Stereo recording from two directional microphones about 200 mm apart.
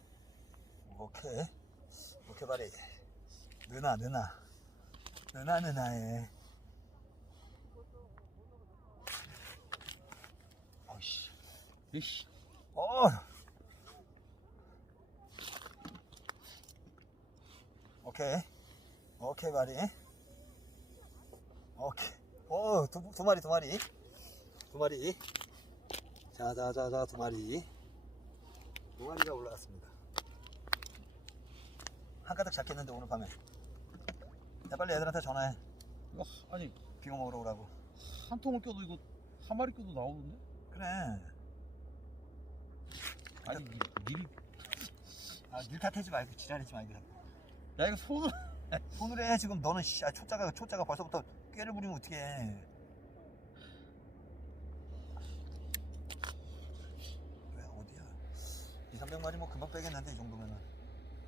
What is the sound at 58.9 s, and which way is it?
Speech, 15° left (ahead or behind).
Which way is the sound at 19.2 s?
15° left (ahead or behind).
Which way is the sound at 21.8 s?
15° left (ahead or behind).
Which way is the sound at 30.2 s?
20° left (ahead or behind).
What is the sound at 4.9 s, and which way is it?
Computer keyboard, 25° right (ahead or behind).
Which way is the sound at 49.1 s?
15° left (ahead or behind).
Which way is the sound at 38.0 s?
20° right (ahead or behind).